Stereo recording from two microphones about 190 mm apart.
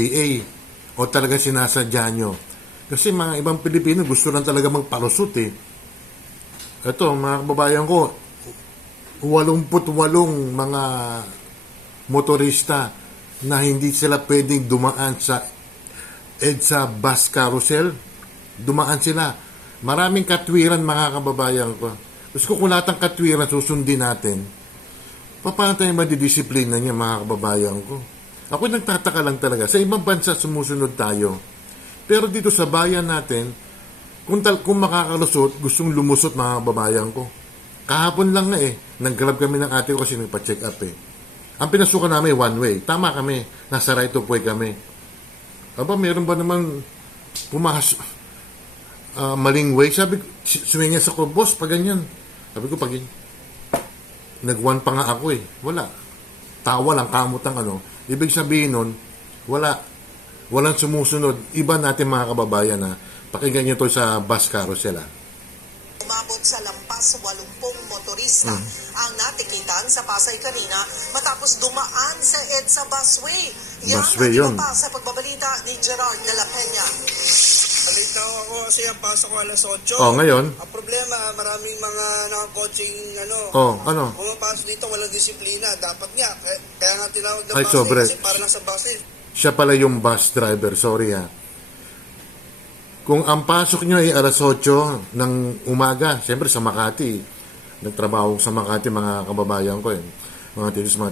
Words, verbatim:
A o talaga sinasadya nyo? Kasi mga ibang Pilipino gusto lang talaga magpalusot eh. Ito, mga kababayan ko, walumput walong mga motorista na hindi sila pwedeng dumaan sa EDSA bus carousel. Dumaan sila. Maraming katwiran, mga kababayan ko. Gusto ko kung lahat ng katwiran susundin natin, paano tayo madidisiplina niya, mga kababayan ko? Ako nagtataka lang talaga. Sa ibang bansa sumusunod tayo. Pero dito sa bayan natin, kung, tal kung makakalusot, gustong lumusot, mga kababayan ko. Kahapon lang na eh, nag-grab kami ng ate ko kasi nagpa-check up eh. Ang pinasukan namin, one way. Tama kami, nasa right of way kami. Aba, meron ba naman pumas uh, maling way? Sabi ko, sumingin sa ko, boss, pa ganyan. Sabi ko, pag nag-one pa nga ako eh. Wala. Tawa lang, kamot ang ano. Ibig sabihin nun, wala. Walang sumusunod. Iba natin mga kababayan na pakinggan nyo to sa bus carousel ah. Umabot sa lampas walumpung motorista hmm. ang natikitan sa Pasay kanina matapos dumaan sa EDSA busway. Yan busway yun. Pa sa pagbabalita ni Gerard de la Peña. Late na ako kasi ang pasok ko alas otso. Oh, ngayon? Ang problema, maraming mga nakakotsing ano, oh, ano? Pumapasok dito, walang disiplina. Dapat nga, kaya, kaya nga tinawag na bus kasi para lang sa bus eh. Siya pala yung bus driver, sorry ha. Kung ang pasok nyo ay alas otso ng umaga, siyempre sa Makati, nagtrabaho sa Makati mga kababayan ko eh, mga titis, mga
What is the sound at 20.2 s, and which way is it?
Speech, 10° left (ahead or behind).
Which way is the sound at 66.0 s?
15° right (ahead or behind).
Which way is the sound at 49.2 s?
Centre (ahead or behind).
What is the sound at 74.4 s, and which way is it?
Music, 15° right (ahead or behind).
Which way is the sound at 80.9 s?
15° right (ahead or behind).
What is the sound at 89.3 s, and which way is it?
A man's voice, 10° left (ahead or behind).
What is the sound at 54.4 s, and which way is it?
A man's voice, 10° left (ahead or behind).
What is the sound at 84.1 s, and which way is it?
Speech, 15° right (ahead or behind).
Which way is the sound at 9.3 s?
15° left (ahead or behind).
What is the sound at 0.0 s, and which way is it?
Speech, 10° left (ahead or behind).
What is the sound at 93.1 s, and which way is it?
A man's voice, 10° left (ahead or behind).